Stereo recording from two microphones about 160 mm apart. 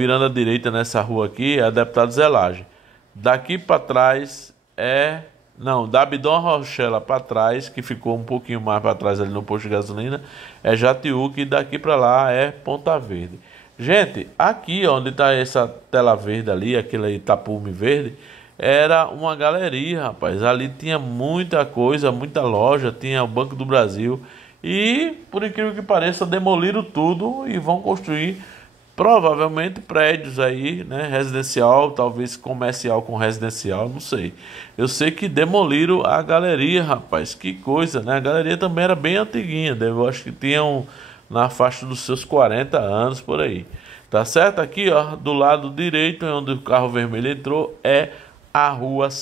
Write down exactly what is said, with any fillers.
Virando à direita nessa rua aqui é a Deputado Zelagem. Daqui para trás é... Não, da Abdon Rochela para trás, que ficou um pouquinho mais para trás ali no posto de gasolina, é Jatiuca, e daqui para lá é Ponta Verde. Gente, aqui onde está essa tela verde ali, aquele tapume verde, era uma galeria, rapaz. Ali tinha muita coisa, muita loja, tinha o Banco do Brasil. E, por incrível que pareça, demoliram tudo e vão construir provavelmente prédios aí, né, residencial, talvez comercial com residencial, não sei. Eu sei que demoliram a galeria, rapaz, que coisa, né? A galeria também era bem antiguinha, eu acho que tinha um, na faixa dos seus quarenta anos por aí. Tá certo? Aqui, ó, do lado direito, onde o carro vermelho entrou, é a rua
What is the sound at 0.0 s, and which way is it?
Speech, centre (ahead or behind).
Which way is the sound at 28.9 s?
5° right (ahead or behind).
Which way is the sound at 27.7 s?
10° left (ahead or behind).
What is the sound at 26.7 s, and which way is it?
Speech, 35° right (ahead or behind).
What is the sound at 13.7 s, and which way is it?
A man's voice, 5° left (ahead or behind).